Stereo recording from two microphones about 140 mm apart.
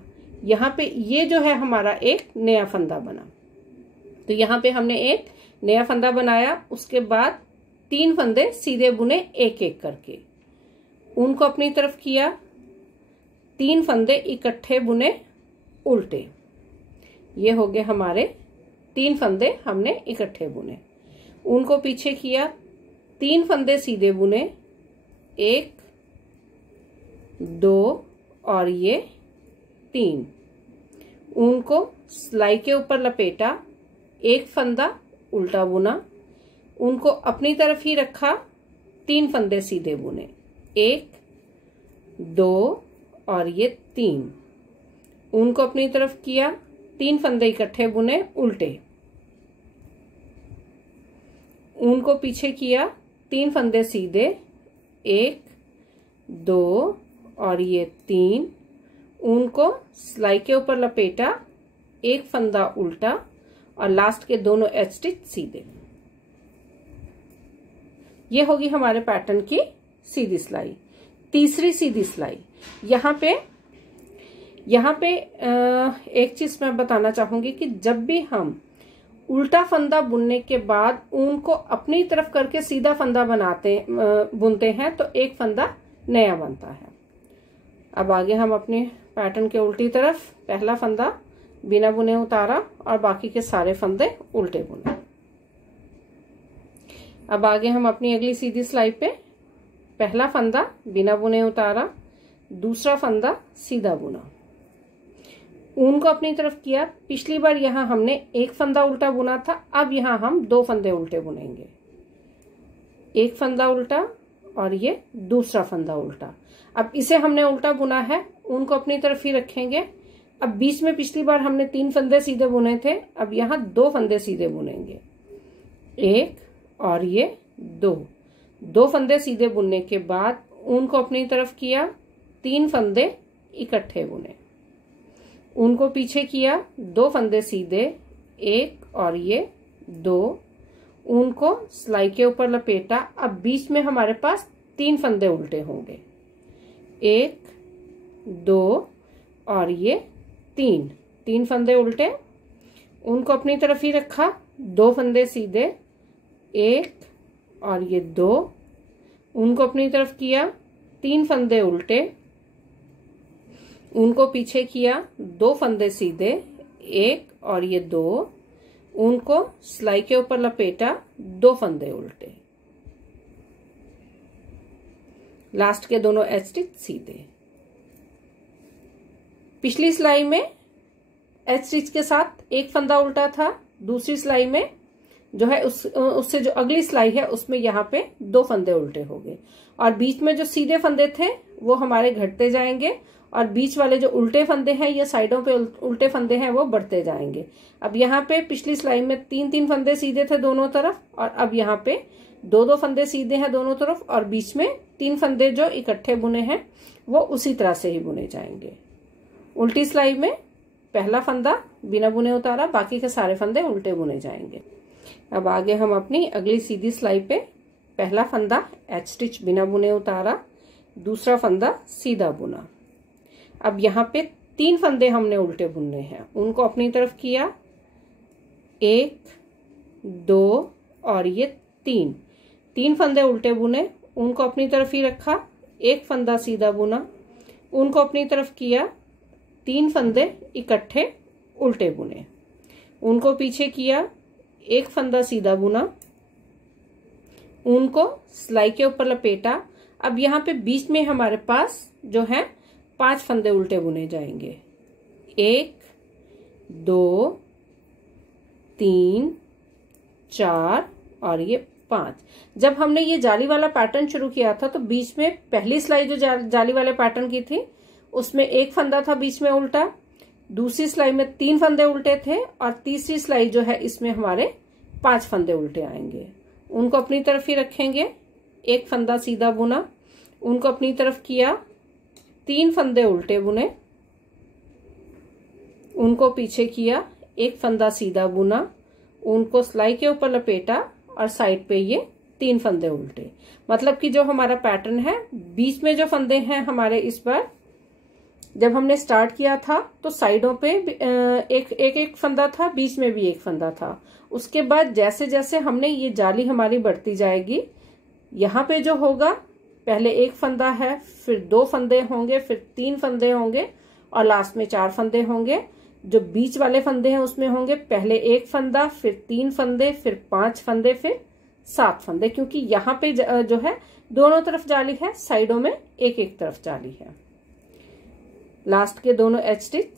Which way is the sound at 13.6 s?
40° right (ahead or behind).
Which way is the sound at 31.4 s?
40° right (ahead or behind).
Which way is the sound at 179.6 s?
30° right (ahead or behind).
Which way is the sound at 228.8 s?
40° right (ahead or behind).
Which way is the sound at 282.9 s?
35° right (ahead or behind).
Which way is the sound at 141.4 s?
35° right (ahead or behind).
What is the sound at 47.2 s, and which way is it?
Speech, 40° right (ahead or behind).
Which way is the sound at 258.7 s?
40° right (ahead or behind).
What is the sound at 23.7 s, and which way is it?
A woman's voice, 35° right (ahead or behind).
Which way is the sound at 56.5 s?
35° right (ahead or behind).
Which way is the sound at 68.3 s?
35° right (ahead or behind).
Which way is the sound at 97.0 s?
35° right (ahead or behind).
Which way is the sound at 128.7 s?
35° right (ahead or behind).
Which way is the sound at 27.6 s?
40° right (ahead or behind).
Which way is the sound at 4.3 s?
35° right (ahead or behind).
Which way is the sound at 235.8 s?
40° right (ahead or behind).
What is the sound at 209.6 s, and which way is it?
A woman's voice, 30° right (ahead or behind).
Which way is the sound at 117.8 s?
35° right (ahead or behind).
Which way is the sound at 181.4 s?
25° right (ahead or behind).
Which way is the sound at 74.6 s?
35° right (ahead or behind).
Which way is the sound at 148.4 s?
45° right (ahead or behind).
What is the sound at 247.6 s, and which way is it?
Speech, 40° right (ahead or behind).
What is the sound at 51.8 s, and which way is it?
Speech, 40° right (ahead or behind).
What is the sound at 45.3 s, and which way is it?
A woman's voice, 40° right (ahead or behind).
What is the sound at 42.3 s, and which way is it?
A woman's voice, 40° right (ahead or behind).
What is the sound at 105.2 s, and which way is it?
A woman's voice, 40° right (ahead or behind).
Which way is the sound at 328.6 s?
30° right (ahead or behind).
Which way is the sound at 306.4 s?
30° right (ahead or behind).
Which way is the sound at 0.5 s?
35° right (ahead or behind).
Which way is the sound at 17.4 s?
40° right (ahead or behind).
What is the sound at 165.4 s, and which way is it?
Speech, 45° right (ahead or behind).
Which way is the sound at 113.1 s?
35° right (ahead or behind).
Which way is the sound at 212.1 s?
30° right (ahead or behind).